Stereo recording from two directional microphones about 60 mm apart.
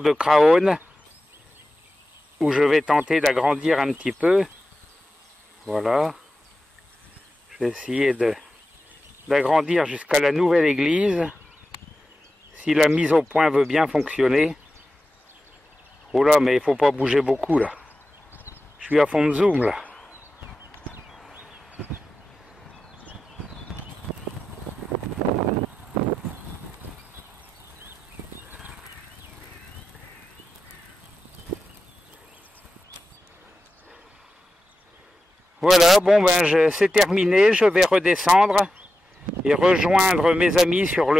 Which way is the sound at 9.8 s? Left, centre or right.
Right.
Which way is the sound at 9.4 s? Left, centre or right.
Centre.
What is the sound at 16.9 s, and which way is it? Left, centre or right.
Speech, centre.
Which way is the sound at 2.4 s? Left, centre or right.
Centre.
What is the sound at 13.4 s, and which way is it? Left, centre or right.
Speech, centre.